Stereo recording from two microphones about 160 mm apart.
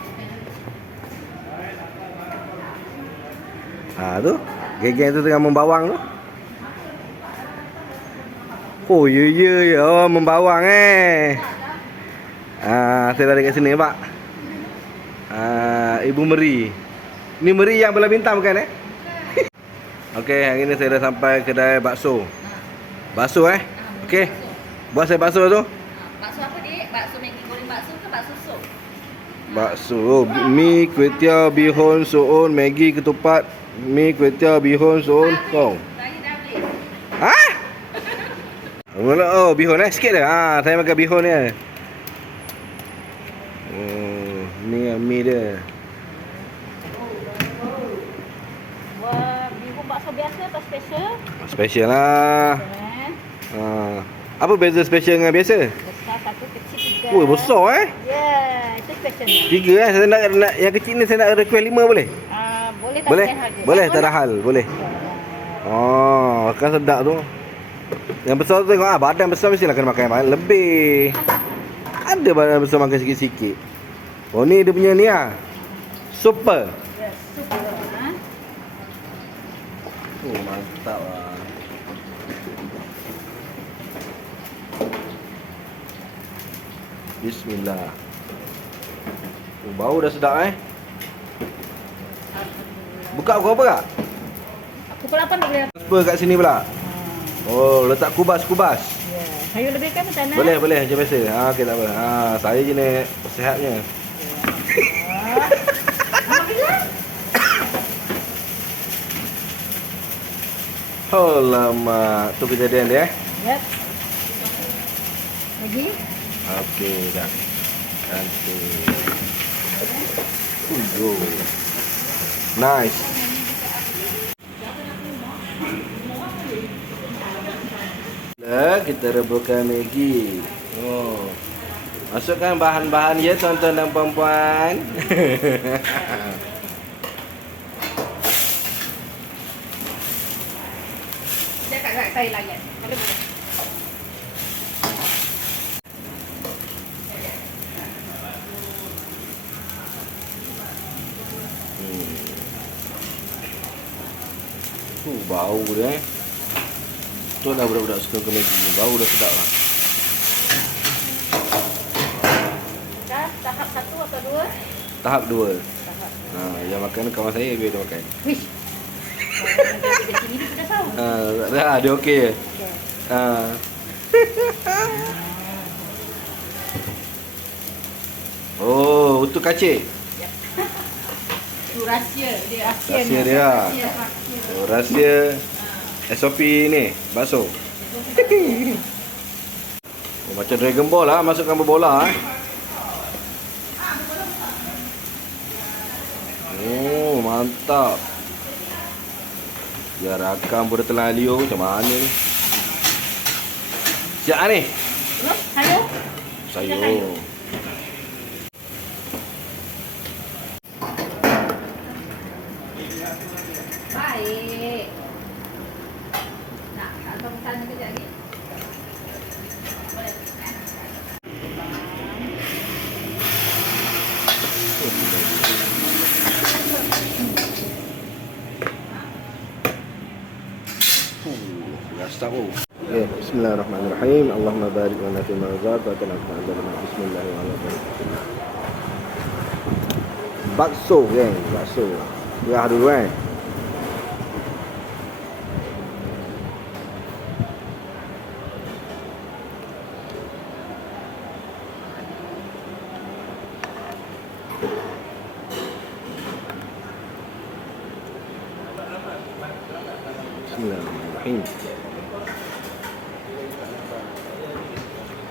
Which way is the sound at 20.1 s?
Centre (ahead or behind).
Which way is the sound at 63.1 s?
10° left (ahead or behind).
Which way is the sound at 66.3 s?
10° left (ahead or behind).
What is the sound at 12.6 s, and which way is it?
Speech, 10° left (ahead or behind).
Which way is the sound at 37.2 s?
5° left (ahead or behind).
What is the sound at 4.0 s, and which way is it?
Speech, 10° left (ahead or behind).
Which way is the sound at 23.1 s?
Centre (ahead or behind).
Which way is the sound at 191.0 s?
5° right (ahead or behind).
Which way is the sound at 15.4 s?
5° right (ahead or behind).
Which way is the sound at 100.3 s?
5° right (ahead or behind).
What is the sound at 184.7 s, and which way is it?
Speech, 15° right (ahead or behind).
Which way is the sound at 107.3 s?
5° right (ahead or behind).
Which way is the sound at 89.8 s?
5° right (ahead or behind).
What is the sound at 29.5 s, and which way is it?
Speech, 5° left (ahead or behind).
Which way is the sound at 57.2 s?
5° left (ahead or behind).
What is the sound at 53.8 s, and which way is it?
Speech, 5° left (ahead or behind).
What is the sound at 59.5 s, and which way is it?
Speech, 5° left (ahead or behind).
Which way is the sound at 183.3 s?
20° right (ahead or behind).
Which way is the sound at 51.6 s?
5° left (ahead or behind).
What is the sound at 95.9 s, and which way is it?
Speech, 5° right (ahead or behind).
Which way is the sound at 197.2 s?
20° right (ahead or behind).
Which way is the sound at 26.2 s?
70° left (ahead or behind).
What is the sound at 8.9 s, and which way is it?
Speech, 15° left (ahead or behind).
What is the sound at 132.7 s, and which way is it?
Speech, 10° right (ahead or behind).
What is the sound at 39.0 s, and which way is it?
Speech, 5° left (ahead or behind).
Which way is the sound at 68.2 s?
15° left (ahead or behind).